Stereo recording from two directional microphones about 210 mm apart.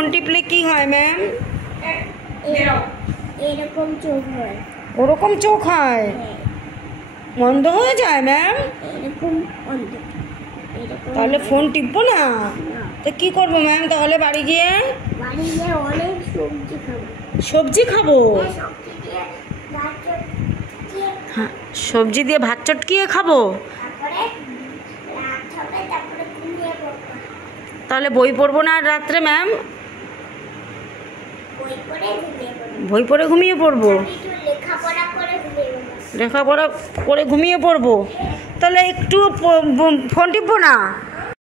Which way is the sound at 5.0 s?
20° left (ahead or behind).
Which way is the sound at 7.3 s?
25° left (ahead or behind).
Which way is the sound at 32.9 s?
30° left (ahead or behind).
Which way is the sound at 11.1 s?
30° left (ahead or behind).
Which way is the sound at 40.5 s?
5° left (ahead or behind).